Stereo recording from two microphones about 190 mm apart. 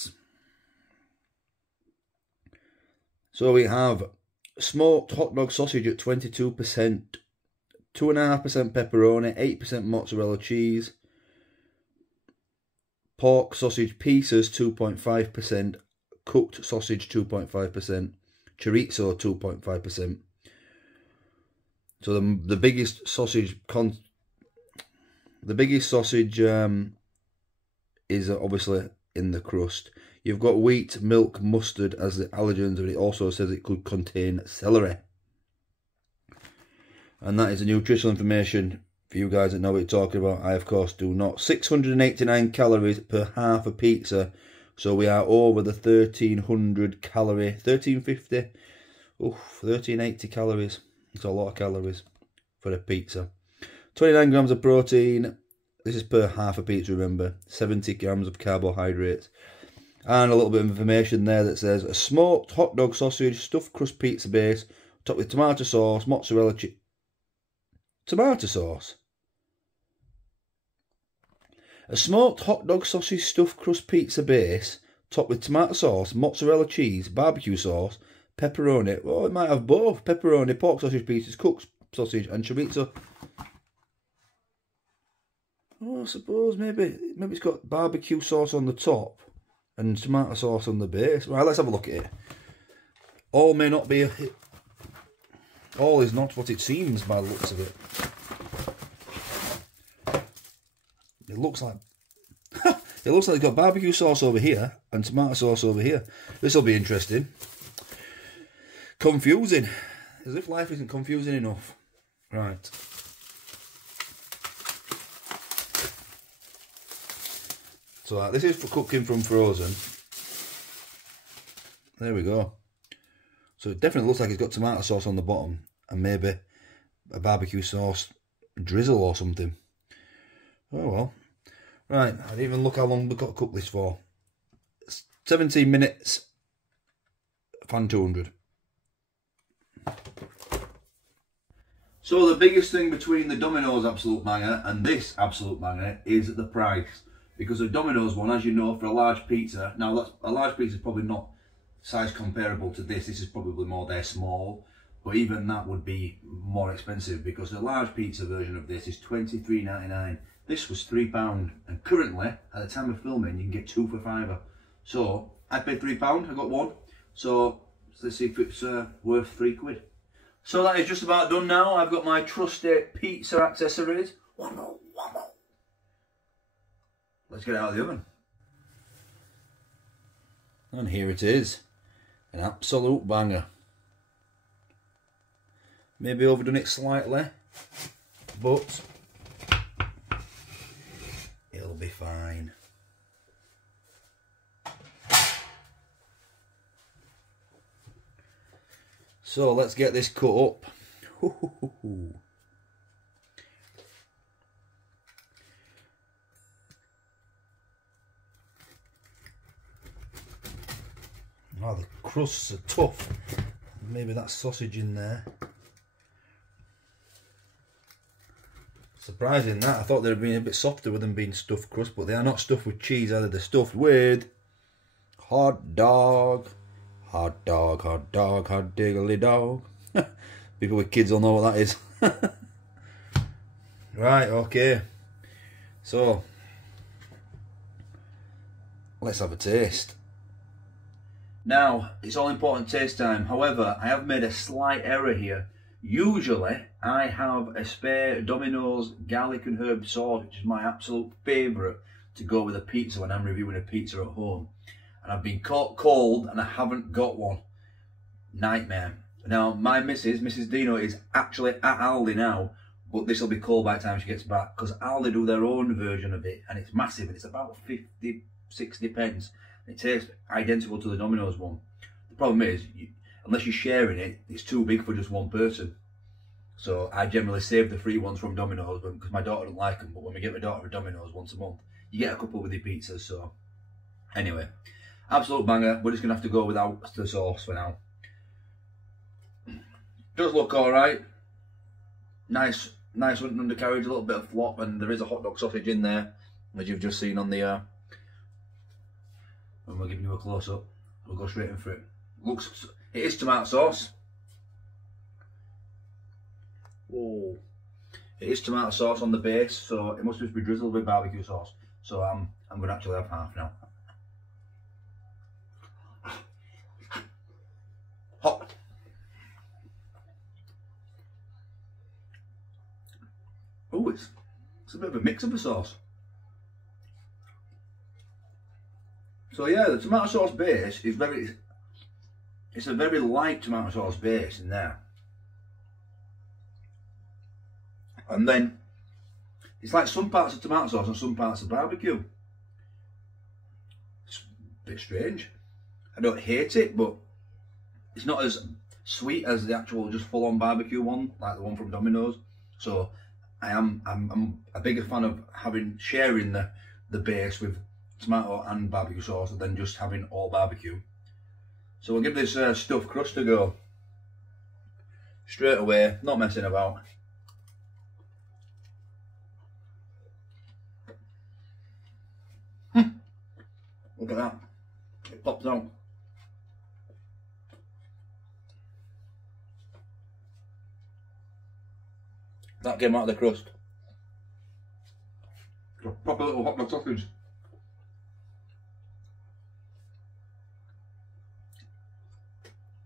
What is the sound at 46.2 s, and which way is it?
Speech, 5° right (ahead or behind).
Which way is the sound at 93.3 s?
50° right (ahead or behind).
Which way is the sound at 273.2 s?
5° left (ahead or behind).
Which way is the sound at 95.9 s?
50° right (ahead or behind).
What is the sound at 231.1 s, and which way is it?
Speech, 35° right (ahead or behind).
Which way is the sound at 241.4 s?
5° left (ahead or behind).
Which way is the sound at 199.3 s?
55° right (ahead or behind).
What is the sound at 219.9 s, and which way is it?
Speech, 60° right (ahead or behind).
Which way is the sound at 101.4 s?
55° right (ahead or behind).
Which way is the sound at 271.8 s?
5° left (ahead or behind).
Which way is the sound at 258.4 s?
5° left (ahead or behind).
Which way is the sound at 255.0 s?
5° left (ahead or behind).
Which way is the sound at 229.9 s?
35° right (ahead or behind).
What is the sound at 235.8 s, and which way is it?
Speech, 45° right (ahead or behind).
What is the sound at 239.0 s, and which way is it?
Speech, 25° right (ahead or behind).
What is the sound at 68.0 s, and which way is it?
Speech, 5° right (ahead or behind).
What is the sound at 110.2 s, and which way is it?
Speech, 55° right (ahead or behind).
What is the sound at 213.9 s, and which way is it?
Speech, 50° right (ahead or behind).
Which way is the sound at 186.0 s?
45° right (ahead or behind).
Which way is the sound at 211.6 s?
45° right (ahead or behind).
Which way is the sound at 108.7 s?
55° right (ahead or behind).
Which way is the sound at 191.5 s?
55° right (ahead or behind).